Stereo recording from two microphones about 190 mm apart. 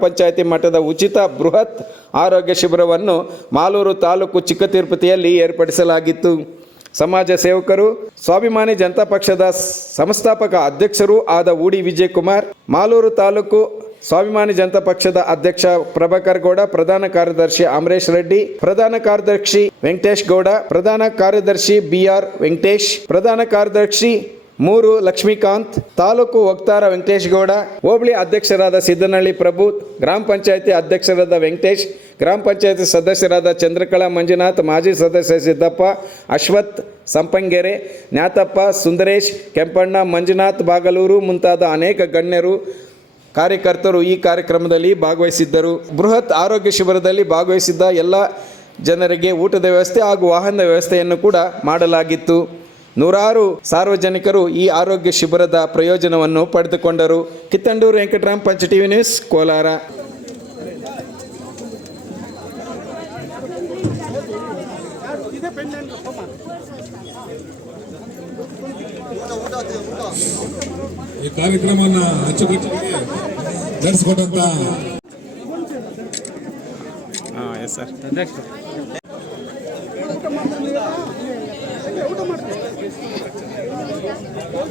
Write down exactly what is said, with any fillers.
ಪಂಚಾಯಿತಿ ಮಟ್ಟದ ಉಚಿತ ಬೃಹತ್ ಆರೋಗ್ಯ ಶಿಬಿರವನ್ನು ಮಾಲೂರು ತಾಲೂಕು ಚಿಕ್ಕ ತಿರುಪತಿಯಲ್ಲಿ ಏರ್ಪಡಿಸಲಾಗಿತ್ತು. ಸಮಾಜ ಸೇವಕರು, ಸ್ವಾಭಿಮಾನಿ ಜನತಾ ಪಕ್ಷದ ಸಂಸ್ಥಾಪಕ ಅಧ್ಯಕ್ಷರೂ ಆದ ಊಡಿ ವಿಜಯಕುಮಾರ್, ಮಾಲೂರು ತಾಲೂಕು ಸ್ವಾಭಿಮಾನಿ ಜನತಾ ಪಕ್ಷದ ಅಧ್ಯಕ್ಷ ಪ್ರಭಾಕರ್ ಗೌಡ, ಪ್ರಧಾನ ಕಾರ್ಯದರ್ಶಿ ಅಮರೇಶ್ ರೆಡ್ಡಿ, ಪ್ರಧಾನ ಕಾರ್ಯದರ್ಶಿ ವೆಂಕಟೇಶ್ ಗೌಡ, ಪ್ರಧಾನ ಕಾರ್ಯದರ್ಶಿ ಬಿಆರ್ ವೆಂಕಟೇಶ್, ಪ್ರಧಾನ ಕಾರ್ಯದರ್ಶಿ ಮೂರು ಲಕ್ಷ್ಮೀಕಾಂತ್, ತಾಲೂಕು ವಕ್ತಾರ ವೆಂಕಟೇಶ್ ಗೌಡ, ಹೋಬಳಿ ಅಧ್ಯಕ್ಷರಾದ ಸಿದ್ದನಹಳ್ಳಿ ಪ್ರಭು, ಗ್ರಾಮ ಪಂಚಾಯಿತಿ ಅಧ್ಯಕ್ಷರಾದ ವೆಂಕಟೇಶ್, ಗ್ರಾಮ ಪಂಚಾಯಿತಿ ಸದಸ್ಯರಾದ ಚಂದ್ರಕಲಾ ಮಂಜುನಾಥ್, ಮಾಜಿ ಸದಸ್ಯ ಸಿದ್ದಪ್ಪ, ಅಶ್ವಥ್ ಸಂಪಂಗೆರೆ, ನ್ಯಾತಪ್ಪ, ಸುಂದರೇಶ್, ಕೆಂಪಣ್ಣ, ಮಂಜುನಾಥ್ ಬಾಗಲೂರು ಮುಂತಾದ ಅನೇಕ ಗಣ್ಯರು ಕಾರ್ಯಕರ್ತರು ಈ ಕಾರ್ಯಕ್ರಮದಲ್ಲಿ ಭಾಗವಹಿಸಿದ್ದರು. ಬೃಹತ್ ಆರೋಗ್ಯ ಶಿಬಿರದಲ್ಲಿ ಭಾಗವಹಿಸಿದ್ದ ಎಲ್ಲ ಜನರಿಗೆ ಊಟದ ವ್ಯವಸ್ಥೆ ಹಾಗೂ ವಾಹನದ ವ್ಯವಸ್ಥೆಯನ್ನು ಕೂಡ ಮಾಡಲಾಗಿತ್ತು. ನೂರಾರು ಸಾರ್ವಜನಿಕರು ಈ ಆರೋಗ್ಯ ಶಿಬಿರದ ಪ್ರಯೋಜನವನ್ನು ಪಡೆದುಕೊಂಡರು. ಕಿತ್ತಂಡೂರು ವೆಂಕಟರಾಮ್, ಪಂಚ ಟಿವಿ ನ್ಯೂಸ್, ಕೋಲಾರ. ಈ ಕಾರ್ಯಕ್ರಮವನ್ನು ಅಚ್ಚುಕಟ್ಟಾಗಿ ನಡೆಸಿಕೊಟ್ಟಂತ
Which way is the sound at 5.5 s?
10° right (ahead or behind).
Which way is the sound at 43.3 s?
15° right (ahead or behind).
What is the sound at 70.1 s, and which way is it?
A man's voice, 60° right (ahead or behind).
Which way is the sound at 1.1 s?
5° right (ahead or behind).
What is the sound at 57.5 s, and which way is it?
Speech, 30° right (ahead or behind).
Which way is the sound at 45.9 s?
20° right (ahead or behind).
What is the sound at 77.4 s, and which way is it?
Camera, centre (ahead or behind).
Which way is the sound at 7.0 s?
5° right (ahead or behind).